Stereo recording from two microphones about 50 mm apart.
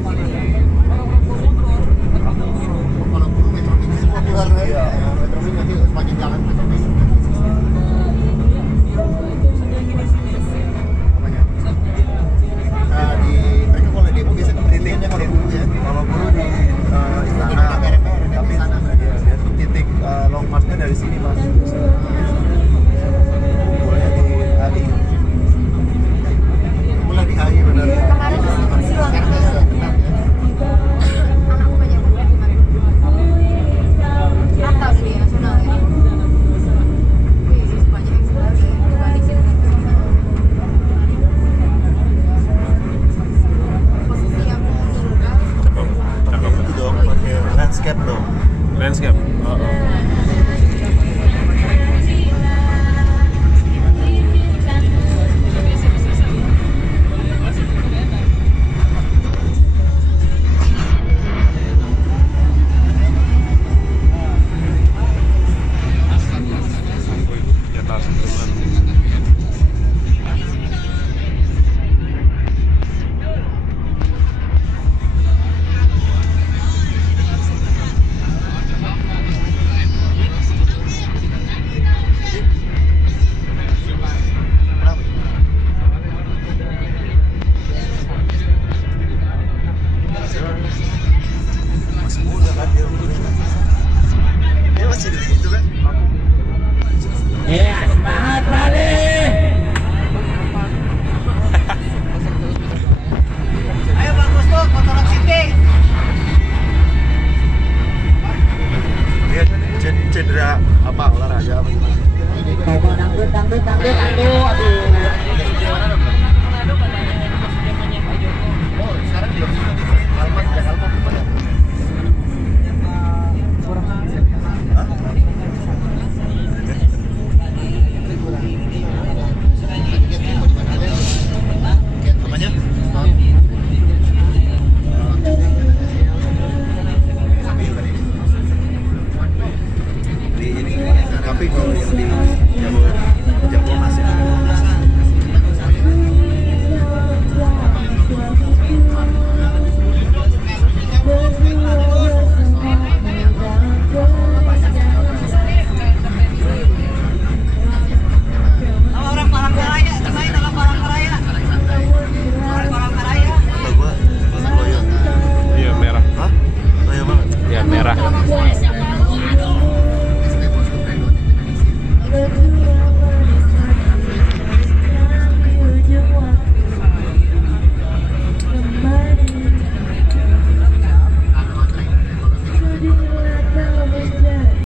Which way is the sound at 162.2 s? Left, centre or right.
Centre.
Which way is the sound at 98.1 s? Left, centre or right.
Centre.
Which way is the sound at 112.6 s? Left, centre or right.
Right.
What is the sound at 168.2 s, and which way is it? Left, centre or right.
Music, right.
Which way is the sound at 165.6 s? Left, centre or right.
Centre.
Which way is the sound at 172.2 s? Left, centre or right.
Centre.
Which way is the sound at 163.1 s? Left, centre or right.
Centre.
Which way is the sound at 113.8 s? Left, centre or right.
Centre.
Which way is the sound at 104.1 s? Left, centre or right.
Centre.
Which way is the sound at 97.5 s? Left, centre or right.
Centre.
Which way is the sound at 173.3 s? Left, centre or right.
Centre.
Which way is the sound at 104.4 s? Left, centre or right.
Centre.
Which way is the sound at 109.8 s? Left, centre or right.
Centre.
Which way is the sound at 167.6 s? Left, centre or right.
Centre.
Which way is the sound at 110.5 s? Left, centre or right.
Right.